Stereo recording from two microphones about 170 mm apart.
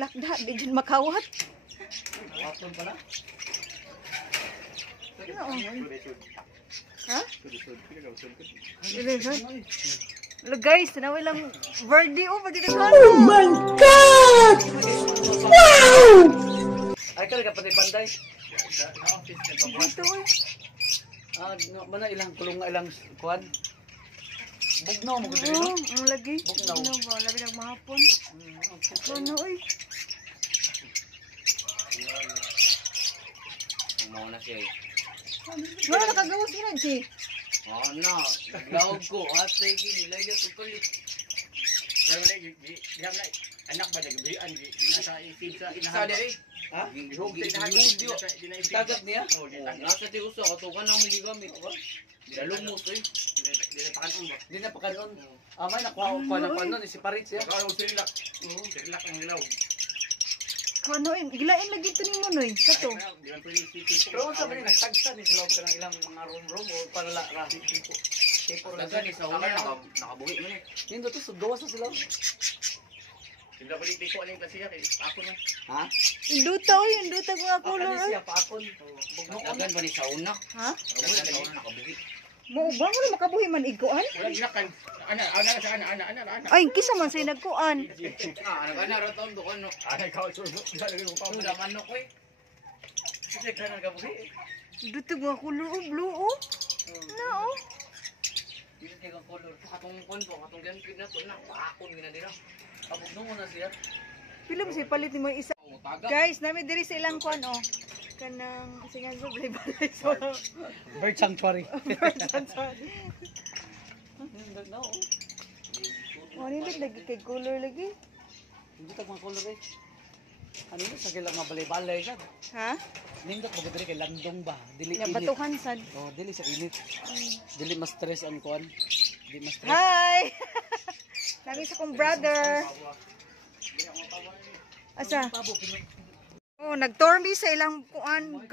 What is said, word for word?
Lakda, di dyan makawat. Apon pala? Ha? Hello guys, tanawin lang birdie. Oh, birdie na gano'n. Oh my God! Wow! Ay, ka ka pati panday. Dito eh. Ah, mana ilang kulong nga ilang kuhan? Bugnaw mo gusto nyo? Oo, ang lagi. Bugnaw. Bugnaw ba? Labi lang mahapon. Ano eh? Umaw na siya eh. Wala nakagawa sila, G. Oo na, naglawag ko. At na yung nilagyan ito kulit. Pero na, anak ba nagbihan? Nasa isip sa inahan ba? Ha? Tagat niya? Nasa tiuso, katukan na may gigamit. Dalumos eh. Di na pakanon ba? Di na pakanon. Amay, nakuha ko na panon. Isiparit siya. Kano, sirilak. Sirilak ang ilaw. Kano eh, gilain lagi ito ni Monoy. Kato. Pero sabi niya, nagtagsa ni sila ka ng ilang mga room-room o palala rahi tipo. Tagsa ni sa una, nakabuhi mo eh. Hindi ito, sugawa sa sila. Hindi ko dito ko aling klasiya kay paakon na. Ha? Induta o yun, induta ko ako lang. Pakali siya, paakon. Dagan ba ni sa una? Ha? Dagan sa una, nakabuhi. Mo ba mo makabuhi man iguan? Wala ginakan. Ana, ana sa ana, ana, ana, ana. Ay, kisa man say nagkuan. Ah, ana kana ra taon do ano. Ana ka surbo, dali mo pa mo manok oy. Sige kana gabuhi. Dutog nga color blue oh. Na oh. Dili ka color katong kon ko, katong ganpid na to na paakon gina dira. Abugno mo na siya. Pila mo say palit ni mo isa. Guys, nami diri sa ilang kuan oh. Kanang singan sa balay so bird sanctuary. Bird sanctuary. No. Oh, hindi lagi kay color lagi. Hindi tag mga color eh. Ano ni sa gila nga balay-balay sad. Ha? Nindot mo diri kay landong ba? Dili init. Batuhan sad. Oh, dili sa init. Dili mas stress ang kuan. Dili mas stress. Hi. Nami sa kong brother. Asa? Oh, nag-tour mi sa ilang kuan.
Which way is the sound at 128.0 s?
35° left (ahead or behind).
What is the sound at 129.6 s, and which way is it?
Speech, 15° left (ahead or behind).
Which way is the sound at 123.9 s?
50° right (ahead or behind).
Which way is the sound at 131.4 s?
5° right (ahead or behind).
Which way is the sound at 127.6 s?
15° left (ahead or behind).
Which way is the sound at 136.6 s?
5° right (ahead or behind).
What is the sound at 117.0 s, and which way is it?
Speech, 10° right (ahead or behind).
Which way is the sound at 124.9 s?
5° right (ahead or behind).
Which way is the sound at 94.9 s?
Centre (ahead or behind).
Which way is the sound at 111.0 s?
55° right (ahead or behind).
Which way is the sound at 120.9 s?
10° left (ahead or behind).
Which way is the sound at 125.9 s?
40° right (ahead or behind).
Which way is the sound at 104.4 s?
20° left (ahead or behind).